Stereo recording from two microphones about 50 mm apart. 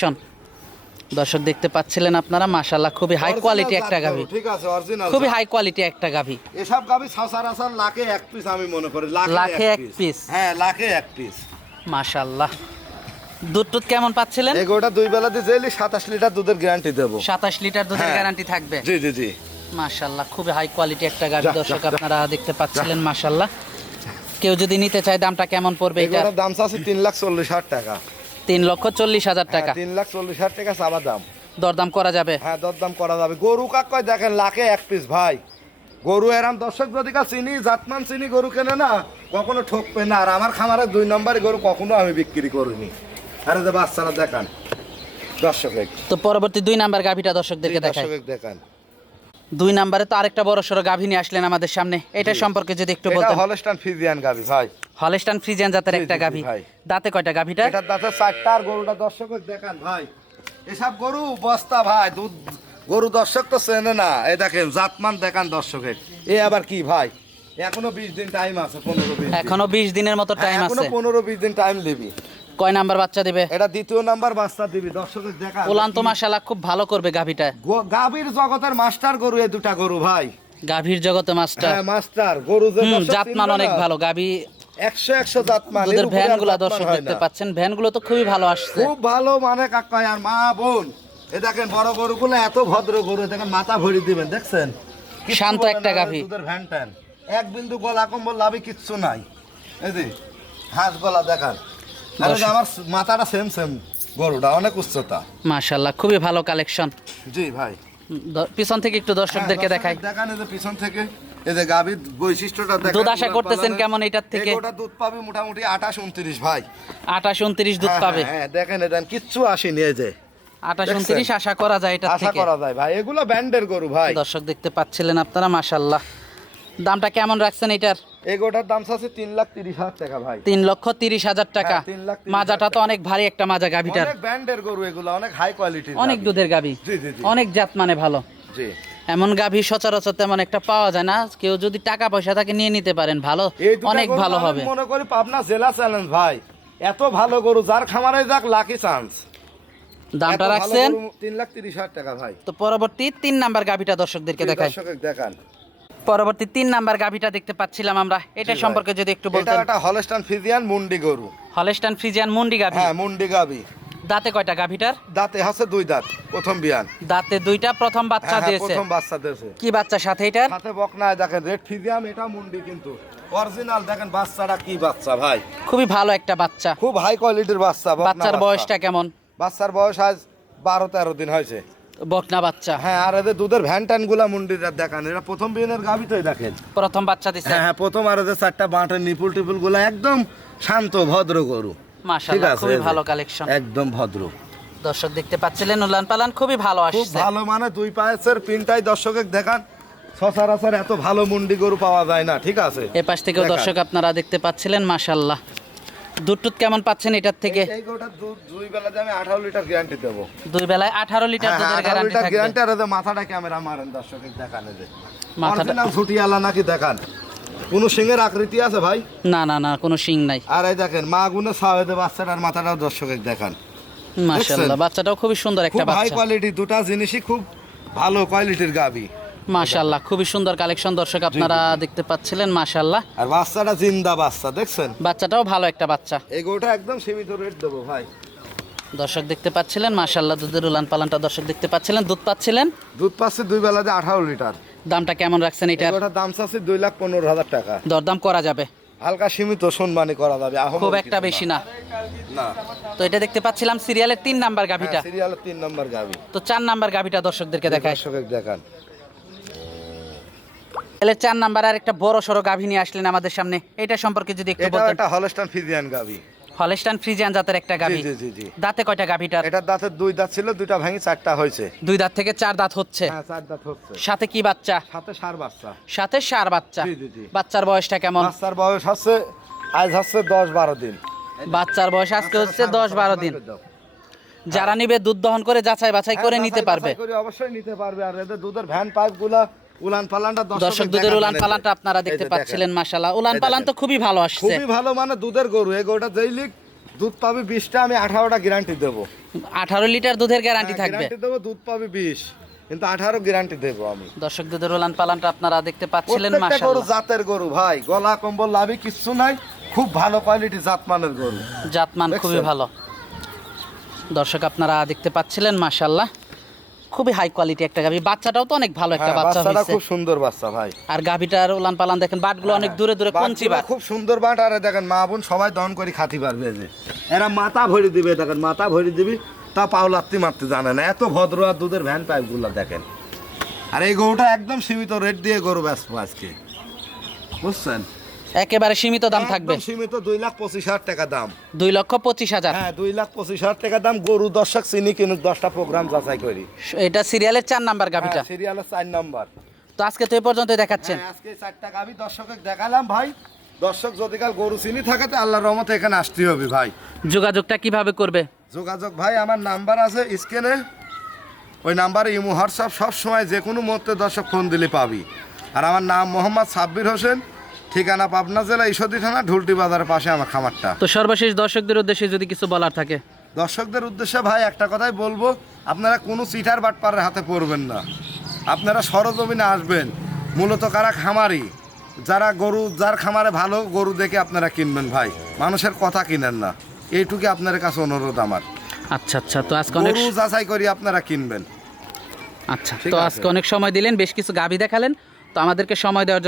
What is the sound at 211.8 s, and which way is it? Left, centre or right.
Speech, centre.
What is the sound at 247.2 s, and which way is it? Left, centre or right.
Speech, right.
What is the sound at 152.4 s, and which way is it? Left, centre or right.
Speech, centre.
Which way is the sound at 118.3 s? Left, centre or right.
Centre.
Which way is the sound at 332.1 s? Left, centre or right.
Right.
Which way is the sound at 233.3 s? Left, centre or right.
Centre.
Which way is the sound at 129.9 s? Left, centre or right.
Centre.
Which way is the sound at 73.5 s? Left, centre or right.
Centre.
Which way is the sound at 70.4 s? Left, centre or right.
Right.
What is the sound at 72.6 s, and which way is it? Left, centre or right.
Speech, centre.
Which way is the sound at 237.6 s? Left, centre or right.
Right.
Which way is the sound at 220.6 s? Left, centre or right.
Left.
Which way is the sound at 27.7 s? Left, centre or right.
Right.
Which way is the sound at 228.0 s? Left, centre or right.
Left.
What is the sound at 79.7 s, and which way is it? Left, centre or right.
A man's voice, left.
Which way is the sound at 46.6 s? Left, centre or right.
Centre.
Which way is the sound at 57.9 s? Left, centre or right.
Right.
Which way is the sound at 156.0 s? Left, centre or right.
Centre.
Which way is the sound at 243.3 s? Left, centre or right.
Right.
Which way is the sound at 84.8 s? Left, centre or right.
Left.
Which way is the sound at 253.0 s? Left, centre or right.
Centre.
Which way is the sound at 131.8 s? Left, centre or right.
Right.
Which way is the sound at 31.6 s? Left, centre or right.
Centre.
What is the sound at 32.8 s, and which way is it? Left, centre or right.
A man's voice, right.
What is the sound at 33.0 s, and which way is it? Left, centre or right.
Speech, centre.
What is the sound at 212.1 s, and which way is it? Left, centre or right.
A man's voice, centre.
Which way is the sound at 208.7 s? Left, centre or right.
Centre.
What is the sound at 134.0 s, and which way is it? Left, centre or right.
Speech, right.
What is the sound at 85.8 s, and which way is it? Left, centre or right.
Speech, centre.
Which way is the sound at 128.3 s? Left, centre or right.
Left.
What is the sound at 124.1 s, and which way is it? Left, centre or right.
Speech, centre.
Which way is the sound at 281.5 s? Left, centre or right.
Centre.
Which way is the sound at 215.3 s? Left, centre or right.
Right.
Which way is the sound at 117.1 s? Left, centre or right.
Centre.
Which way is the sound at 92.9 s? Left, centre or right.
Right.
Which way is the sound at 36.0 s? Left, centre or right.
Centre.